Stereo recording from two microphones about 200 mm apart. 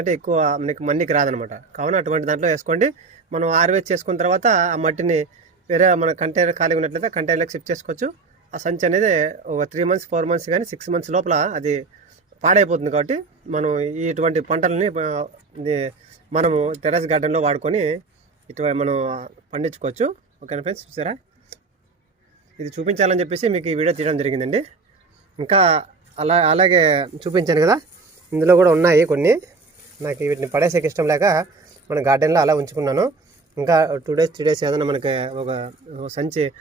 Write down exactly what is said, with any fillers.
అంటే ఎక్కువ మనకి మన్నికి రాదనమాట. కావున అటువంటి దాంట్లో వేసుకోండి. మనం ఆర్వేజ్ చేసుకున్న తర్వాత ఆ మట్టిని వేరే మన కంటైనర్ ఖాళీ ఉన్నట్లయితే కంటైనర్కి షిఫ్ట్ చేసుకోవచ్చు. ఆ సంచి అనేది ఒక త్రీ మంత్స్ ఫోర్ మంత్స్ కానీ సిక్స్ మంత్స్ లోపల అది పాడైపోతుంది. కాబట్టి మనం ఇటువంటి పంటలని మనము టెర్రస్ గార్డెన్లో వాడుకొని ఇటువంటి మనం పండించుకోవచ్చు. ఓకేనా ఫ్రెండ్స్, చూసారా, ఇది చూపించాలని చెప్పేసి మీకు ఈ వీడియో తీయడం జరిగిందండి. ఇంకా అలా అలాగే చూపించాను కదా, ఇందులో కూడా ఉన్నాయి కొన్ని. నాకు వీటిని పడేసేకి ఇష్టం లేక మన గార్డెన్లో అలా ఉంచుకున్నాను. ఇంకా టూ డేస్ త్రీ డేస్ ఏదైనా మనకి ఒక సంచి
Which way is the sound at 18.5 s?
35° right (ahead or behind).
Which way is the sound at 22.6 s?
35° right (ahead or behind).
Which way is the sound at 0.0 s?
35° right (ahead or behind).